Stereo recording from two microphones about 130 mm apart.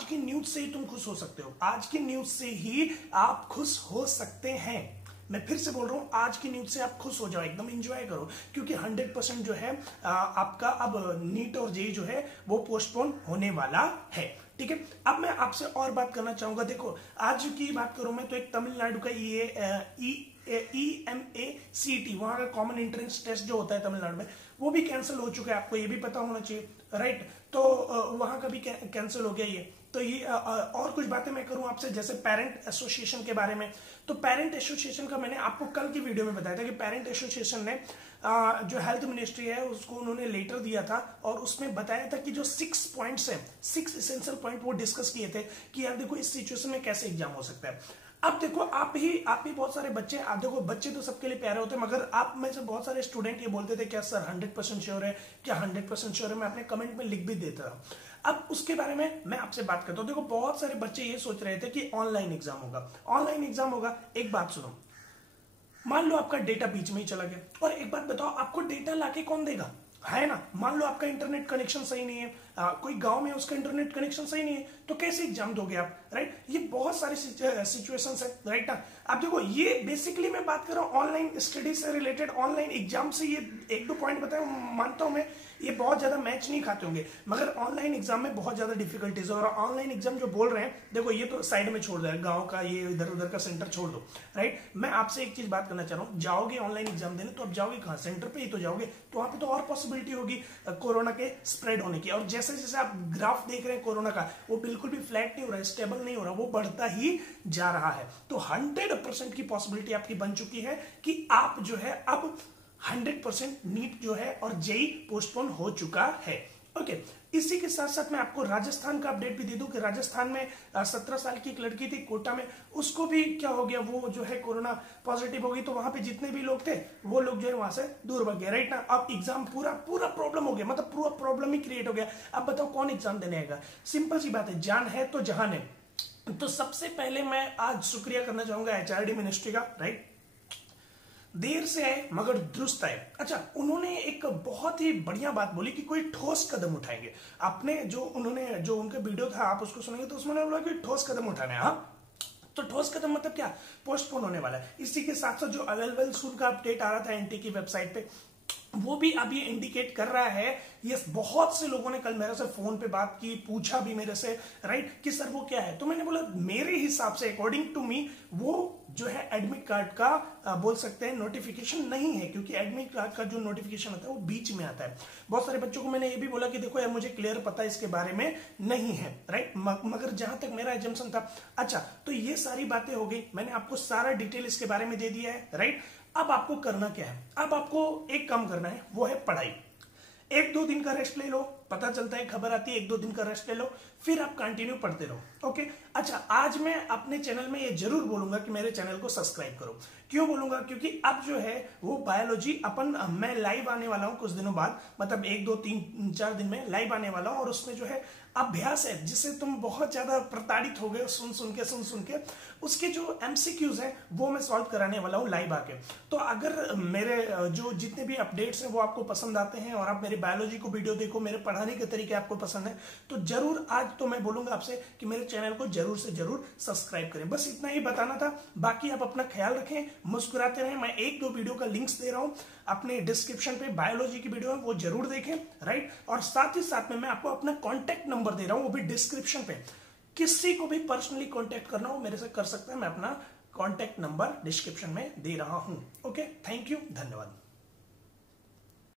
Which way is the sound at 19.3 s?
15° right (ahead or behind).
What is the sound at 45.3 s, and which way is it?
Speech, 15° right (ahead or behind).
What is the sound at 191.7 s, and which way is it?
Speech, 10° right (ahead or behind).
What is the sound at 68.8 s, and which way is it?
Speech, 10° right (ahead or behind).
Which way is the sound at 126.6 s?
15° right (ahead or behind).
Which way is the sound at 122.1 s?
10° right (ahead or behind).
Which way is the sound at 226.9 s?
10° right (ahead or behind).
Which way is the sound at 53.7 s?
10° right (ahead or behind).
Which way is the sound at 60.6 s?
5° right (ahead or behind).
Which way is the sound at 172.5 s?
15° right (ahead or behind).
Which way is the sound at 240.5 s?
10° right (ahead or behind).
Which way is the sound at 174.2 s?
5° right (ahead or behind).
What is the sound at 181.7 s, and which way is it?
Speech, 15° right (ahead or behind).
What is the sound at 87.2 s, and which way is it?
Speech, 10° right (ahead or behind).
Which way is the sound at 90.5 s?
10° right (ahead or behind).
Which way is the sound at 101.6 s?
15° right (ahead or behind).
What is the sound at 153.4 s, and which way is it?
Speech, 15° right (ahead or behind).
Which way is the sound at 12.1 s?
10° right (ahead or behind).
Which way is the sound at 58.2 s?
10° right (ahead or behind).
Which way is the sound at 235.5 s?
15° right (ahead or behind).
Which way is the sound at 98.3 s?
15° right (ahead or behind).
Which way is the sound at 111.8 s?
15° right (ahead or behind).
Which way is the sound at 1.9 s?
15° right (ahead or behind).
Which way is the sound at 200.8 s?
15° right (ahead or behind).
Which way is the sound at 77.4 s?
15° right (ahead or behind).